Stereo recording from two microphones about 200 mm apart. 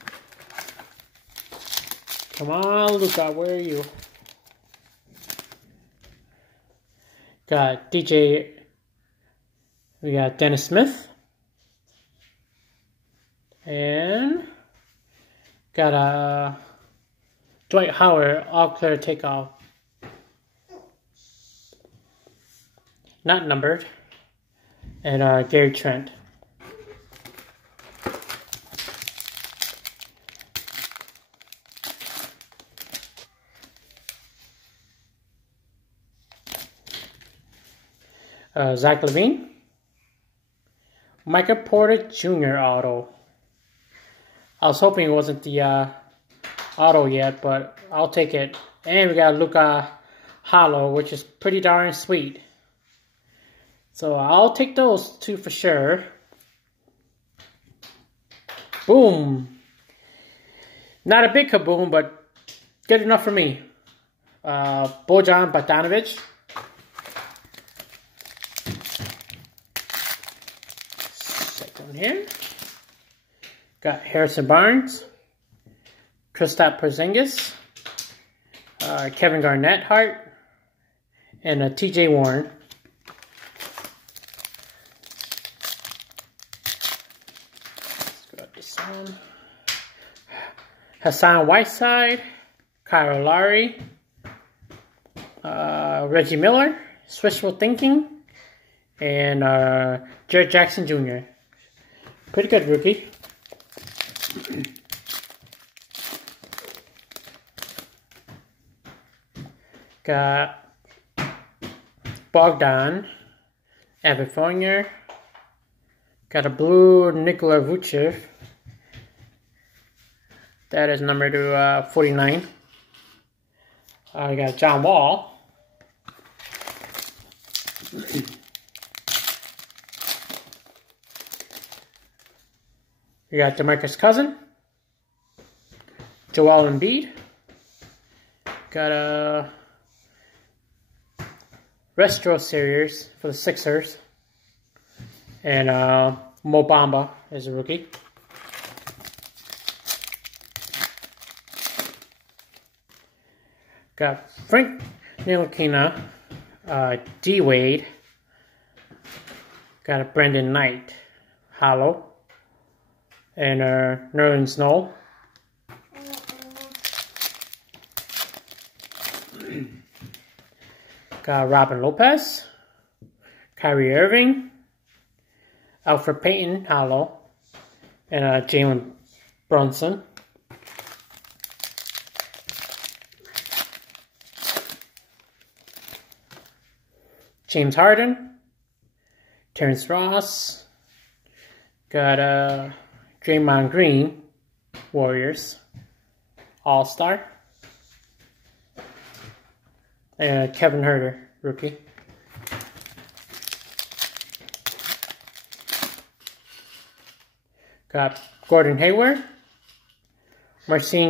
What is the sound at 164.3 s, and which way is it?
Speech, 20° right (ahead or behind).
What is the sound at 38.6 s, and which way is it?
Speech, 20° left (ahead or behind).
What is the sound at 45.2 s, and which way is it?
Speech, 20° left (ahead or behind).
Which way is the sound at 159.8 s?
15° right (ahead or behind).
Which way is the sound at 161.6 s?
15° right (ahead or behind).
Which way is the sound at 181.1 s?
20° right (ahead or behind).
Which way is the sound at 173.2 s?
15° right (ahead or behind).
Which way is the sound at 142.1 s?
15° right (ahead or behind).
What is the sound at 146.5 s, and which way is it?
Speech, 15° right (ahead or behind).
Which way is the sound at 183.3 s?
20° right (ahead or behind).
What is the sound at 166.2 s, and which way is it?
Crumpling, 20° right (ahead or behind).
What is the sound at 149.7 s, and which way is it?
Crumpling, 15° right (ahead or behind).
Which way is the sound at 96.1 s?
15° right (ahead or behind).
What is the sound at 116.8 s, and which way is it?
Speech, 10° right (ahead or behind).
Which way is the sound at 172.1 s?
15° right (ahead or behind).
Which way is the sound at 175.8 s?
15° right (ahead or behind).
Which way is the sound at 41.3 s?
20° left (ahead or behind).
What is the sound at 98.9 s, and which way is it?
Speech, 10° right (ahead or behind).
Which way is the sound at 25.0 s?
20° right (ahead or behind).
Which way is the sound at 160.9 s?
15° right (ahead or behind).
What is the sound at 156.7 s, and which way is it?
Speech, 15° right (ahead or behind).